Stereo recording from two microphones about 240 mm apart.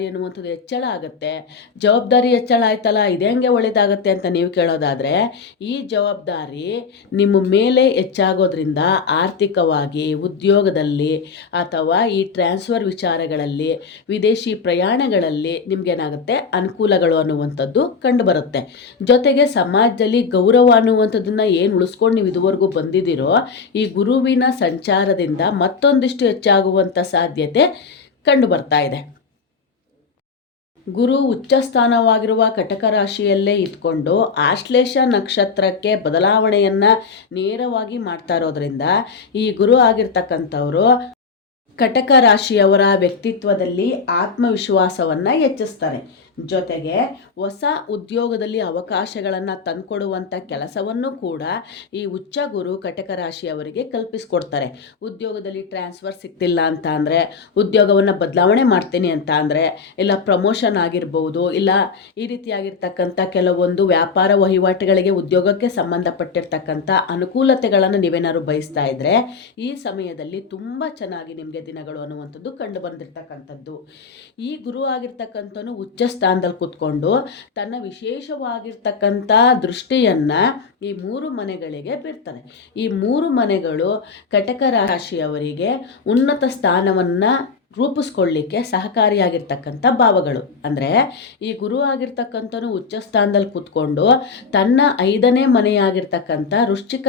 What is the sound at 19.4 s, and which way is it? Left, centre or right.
A woman's voice, left.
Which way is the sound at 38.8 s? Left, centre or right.
Left.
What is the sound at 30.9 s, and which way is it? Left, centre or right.
A woman's voice, left.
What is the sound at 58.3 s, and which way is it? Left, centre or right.
Speech, left.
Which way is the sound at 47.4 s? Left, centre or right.
Left.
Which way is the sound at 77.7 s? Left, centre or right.
Left.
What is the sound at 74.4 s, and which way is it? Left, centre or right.
Speech, left.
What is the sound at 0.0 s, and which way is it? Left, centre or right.
Speech, left.